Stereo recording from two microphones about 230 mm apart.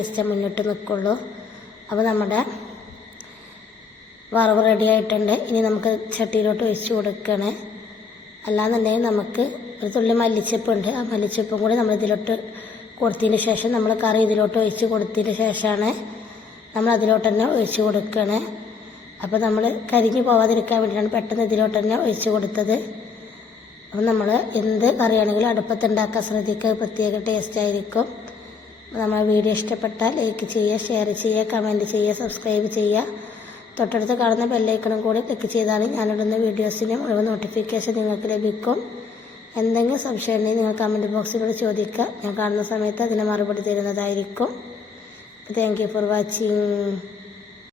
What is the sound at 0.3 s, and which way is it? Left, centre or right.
A woman's voice, centre.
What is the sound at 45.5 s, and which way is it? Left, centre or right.
A woman's voice, centre.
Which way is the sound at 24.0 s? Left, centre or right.
Centre.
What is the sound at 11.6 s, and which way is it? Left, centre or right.
A woman's voice, centre.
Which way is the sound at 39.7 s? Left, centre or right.
Centre.